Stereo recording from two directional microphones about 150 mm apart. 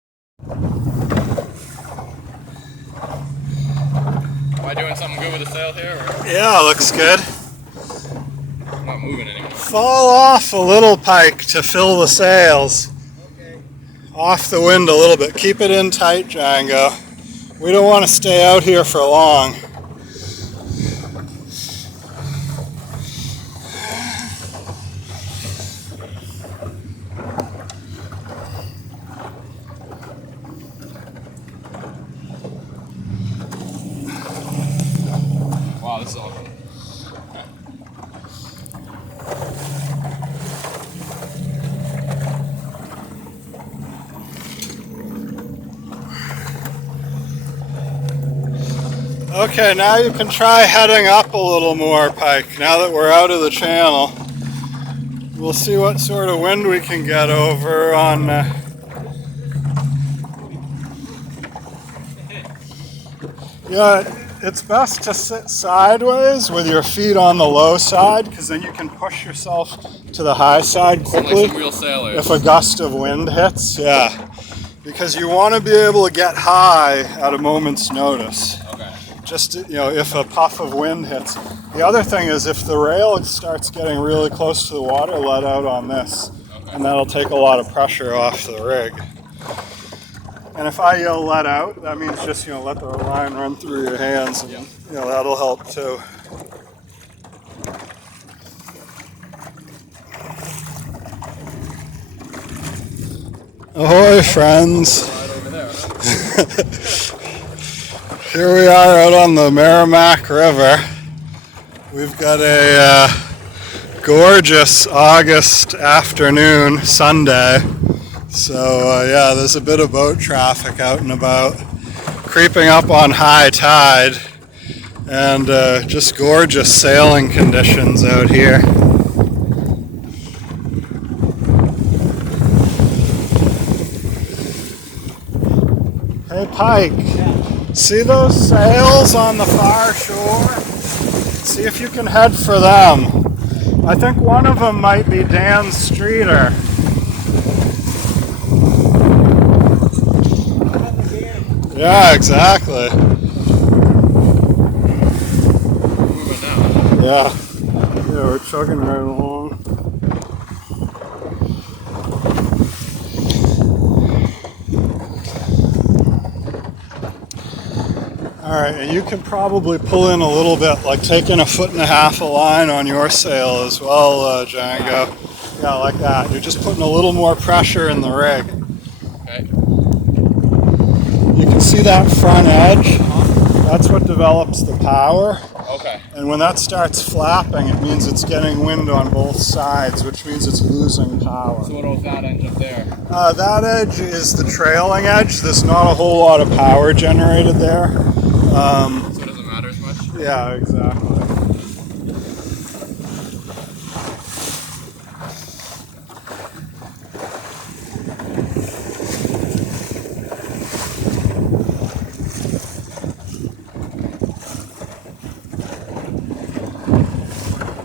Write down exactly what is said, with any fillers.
Am I doing something good with the sail here? Or? Yeah, looks good. I'm not moving anymore. Fall off a little, Pike, to fill the sails. Okay. Off the wind a little bit. Keep it in tight, Django. We don't want to stay out here for long. Wow, this is awesome. Okay, now you can try heading up a little more, Pike. Now that we're out of the channel, we'll see what sort of wind we can get over on... Uh... Yeah, it's best to sit sideways with your feet on the low side, because then you can push yourself to the high side quickly like wheel sailors. If a gust of wind hits. Yeah, because you want to be able to get high at a moment's notice. Just, you know, if a puff of wind hits. The other thing is if the rail starts getting really close to the water, let out on this. Okay. And that'll take a lot of pressure off the rig. And if I yell let out, that means just, you know, let the line run through your hands. And, you know, that'll help too. Ahoy, friends. Here we are out on the Merrimack River. We've got a uh, gorgeous August afternoon, Sunday. So uh, yeah, there's a bit of boat traffic out and about, creeping up on high tide, and uh, just gorgeous sailing conditions out here. Hey, Pike. See those sails on the far shore? See if you can head for them. I think one of them might be Dan Streeter. Yeah, exactly. Yeah. Yeah, we're chugging right along. Alright, and you can probably pull in a little bit, like taking a foot and a half of line on your sail as well, uh, Django. Yeah, like that. You're just putting a little more pressure in the rig. Okay. You can see that front edge? That's what develops the power. Okay. And when that starts flapping, it means it's getting wind on both sides, which means it's losing power. So what about that edge up there? Uh, that edge is the trailing edge. There's not a whole lot of power generated there. Um, so it doesn't matter as much? Yeah, exactly.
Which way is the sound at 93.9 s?
35° right (ahead or behind).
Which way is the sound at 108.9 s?
Centre (ahead or behind).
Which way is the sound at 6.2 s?
Centre (ahead or behind).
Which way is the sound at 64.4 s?
50° right (ahead or behind).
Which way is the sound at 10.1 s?
20° right (ahead or behind).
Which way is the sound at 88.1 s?
30° right (ahead or behind).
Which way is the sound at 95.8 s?
15° right (ahead or behind).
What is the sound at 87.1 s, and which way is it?
Speech, 40° right (ahead or behind).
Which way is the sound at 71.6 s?
90° right.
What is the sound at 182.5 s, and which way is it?
Speech, 40° right (ahead or behind).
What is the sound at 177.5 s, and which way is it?
Speech, 25° right (ahead or behind).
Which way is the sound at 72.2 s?
35° right (ahead or behind).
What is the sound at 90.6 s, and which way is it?
Speech, 30° right (ahead or behind).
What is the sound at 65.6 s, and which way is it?
Speech, 35° right (ahead or behind).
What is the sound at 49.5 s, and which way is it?
Speech, 5° left (ahead or behind).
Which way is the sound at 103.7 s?
20° left (ahead or behind).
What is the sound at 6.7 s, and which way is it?
Speech, 15° right (ahead or behind).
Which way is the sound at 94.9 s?
10° left (ahead or behind).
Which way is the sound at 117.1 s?
10° right (ahead or behind).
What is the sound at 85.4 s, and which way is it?
Speech, 45° right (ahead or behind).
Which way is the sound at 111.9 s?
20° left (ahead or behind).